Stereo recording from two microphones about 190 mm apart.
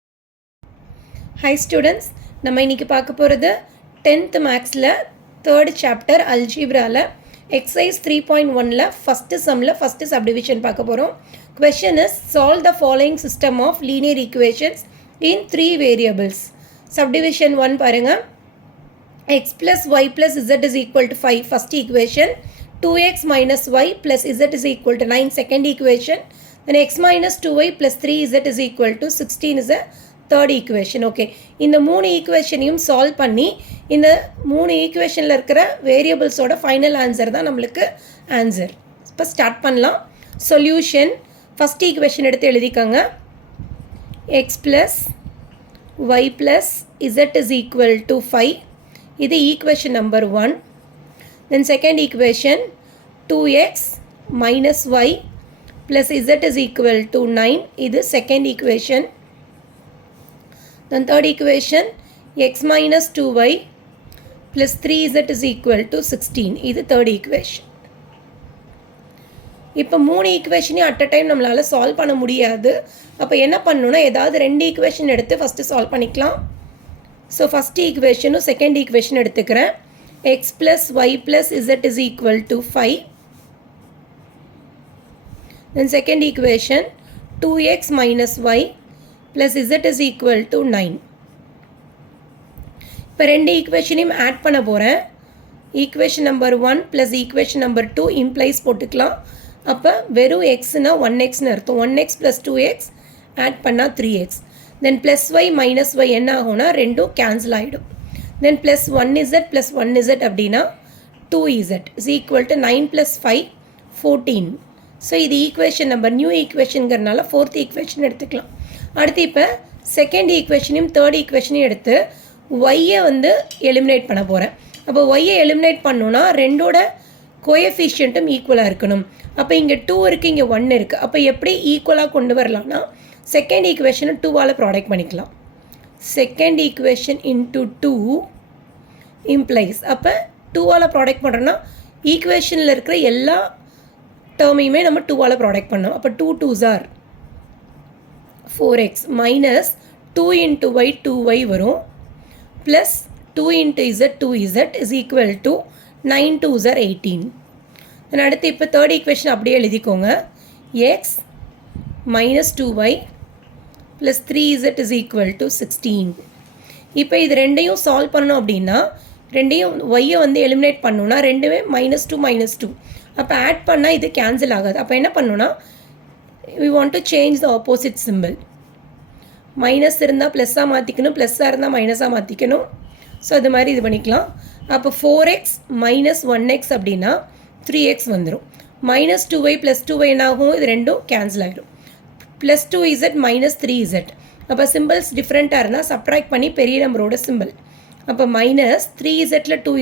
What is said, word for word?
Hi students, நம்ம இன்னைக்கு பார்க்க போறது tenth mathsல third chapter algebraல exercise three point one ல first sumல first subdivision பார்க்க போறோம். Question is solve the following system of linear equations in three variables. Subdivision one பாருங்க. X plus y plus z is equal to five first equation, two x minus y plus z is equal to nine second equation, then x minus two y plus three z is equal to sixteen is a third equation. Okay, இந்த மூணு ஈக்குவேஷனையும் solve பண்ணி இந்த மூணு ஈக்குவேஷனில் இருக்கிற வேரியபிள்ஸோட final answer தான் நம்மளுக்கு answer. இப்போ ஸ்டார்ட் பண்ணலாம். சொல்யூஷன் ஃபஸ்ட் ஈக்குவேஷன் எடுத்து எழுதிக்கோங்க. X plus Y plus Z is equal to five, இது equation number one. Then second equation two X minus Y plus Z is equal to nine, இது second equation. Then third equation x minus two y plus three z is equal to sixteen, இது third equation. இப்போ மூணு ஈக்குவேஷனையும் at a time நம்மளால் solve பண்ண முடியாது. அப்போ என்ன பண்ணணும்னா ஏதாவது ரெண்டு ஈக்குவேஷன் எடுத்து ஃபஸ்ட்டு சால்வ் பண்ணிக்கலாம். ஸோ ஃபஸ்ட் ஈக்குவேஷனும் செகண்ட் ஈக்குவேஷன் எடுத்துக்கிறேன். X plus Y plus Z is equal to five. Then second equation two X minus Y plus z is equal to nine. இப்போ ரெண்டு ஈக்குவேஷனையும் ஆட் பண்ண போகிறேன். Equation number one plus equation number two implies போட்டுக்கலாம். அப்போ வெறும் எக்ஸ்னால் one எக்ஸ்னு அர்த்தம். One X plus two X add பண்ணால் த்ரீ எக்ஸ். தென் ப்ளஸ் ஒய் மைனஸ் ஒய் என்ன ஆகும்னா ரெண்டும் கேன்சல் ஆகிடும். தென் plus one Z plus one Z அப்படின்னா to Z is equal to nine plus five fourteen. So இது equation number new ஈக்குவேஷனுங்கிறனால fourth equation எடுத்துக்கலாம். அடுத்து இப்போ செகண்ட் ஈக்குவேஷனையும் தேர்ட் ஈக்குவேஷனையும் எடுத்து ஒய்யை வந்து எலிமினேட் பண்ண போகிறேன். அப்போ ஒய்யை எலிமினேட் பண்ணணுன்னா ரெண்டோட கோஎஃபிஷியன்ட்டும் ஈக்குவலாக இருக்கணும். அப்போ இங்கே டூ இருக்குது, இங்கே ஒன் இருக்குது. அப்போ எப்படி ஈக்குவலாக கொண்டு வரலாம்னா செகண்ட் ஈக்குவேஷனை டூவால் ப்ராடக்ட் பண்ணிக்கலாம். Second equation into two implies, அப்போ டூவால் ப்ராடக்ட் பண்ணுறோன்னா ஈக்குவேஷனில் இருக்கிற எல்லா டேர்மையுமே நம்ம டூவால் ப்ராடக்ட் பண்ணோம். அப்போ two twos are four x minus two into y two y வரும் plus two into z two z is equal to nine twos are eighteen. then அடுத்து இப்போ third equation அப்படியே எழுதிக்கோங்க. x minus two y plus three z is equal to sixteen. இப்போ இது ரெண்டையும் solve பண்ணணும் அப்படின்னா ரெண்டையும் y வந்து எலிமினேட் பண்ணணும்னா ரெண்டுமே மைனஸ் டூ மைனஸ் டூ. அப்போ ஆட் பண்ணால் இது கேன்சல் ஆகாது. அப்போ என்ன பண்ணணும்னா we want to change the opposite symbol. Minus இருந்தால் ப்ளஸ்ஸாக மாற்றிக்கணும், ப்ளஸ்ஸாக இருந்தால் மைனஸாக மாற்றிக்கணும். ஸோ அது மாதிரி இது பண்ணிக்கலாம். அப்போ four X minus one X அப்படின்னா த்ரீ எக்ஸ் வந்துடும். Minus two Y plus two Y என்னாகும், இது ரெண்டும் கேன்சல் ஆகிடும். Plus to Z minus three Z. அப்போ சிம்பிள்ஸ் டிஃப்ரெண்ட்டாக இருந்தால் சப்ட்ராக்ட் பண்ணி பெரிய நம்பரோட சிம்பிள். அப்போ மைனஸ் த்ரீ இசட்டில் டூ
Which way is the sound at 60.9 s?
50° right (ahead or behind).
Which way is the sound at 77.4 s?
50° right (ahead or behind).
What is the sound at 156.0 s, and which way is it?
A woman's voice, 55° right (ahead or behind).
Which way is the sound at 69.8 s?
50° right (ahead or behind).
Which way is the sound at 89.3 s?
50° right (ahead or behind).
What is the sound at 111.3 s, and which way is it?
A woman's voice, 50° right (ahead or behind).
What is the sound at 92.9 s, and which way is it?
A woman's voice, 50° right (ahead or behind).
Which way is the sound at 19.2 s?
50° right (ahead or behind).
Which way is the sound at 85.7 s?
50° right (ahead or behind).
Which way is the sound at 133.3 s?
50° right (ahead or behind).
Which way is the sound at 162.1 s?
55° right (ahead or behind).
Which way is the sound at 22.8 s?
50° right (ahead or behind).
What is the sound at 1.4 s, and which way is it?
A woman's voice, 50° right (ahead or behind).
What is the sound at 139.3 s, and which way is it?
A woman's voice, 55° right (ahead or behind).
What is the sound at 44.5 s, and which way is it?
A woman's voice, 50° right (ahead or behind).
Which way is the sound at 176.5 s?
55° right (ahead or behind).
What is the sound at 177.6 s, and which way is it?
A woman's voice, 55° right (ahead or behind).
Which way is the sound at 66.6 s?
50° right (ahead or behind).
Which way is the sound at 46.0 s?
50° right (ahead or behind).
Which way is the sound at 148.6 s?
55° right (ahead or behind).